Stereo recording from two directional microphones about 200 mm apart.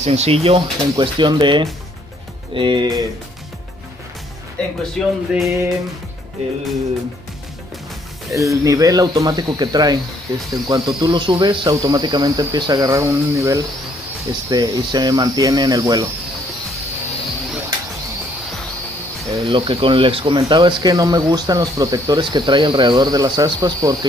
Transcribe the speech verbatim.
sencillo en cuestión de eh, en cuestión de el, el nivel automático que trae. Este, en cuanto tú lo subes, automáticamente empieza a agarrar un nivel este, y se mantiene en el vuelo. Eh, lo que les comentaba es que no me gustan los protectores que trae alrededor de las aspas, porque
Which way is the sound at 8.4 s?
15° right (ahead or behind).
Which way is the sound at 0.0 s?
35° right (ahead or behind).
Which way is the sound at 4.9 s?
Centre (ahead or behind).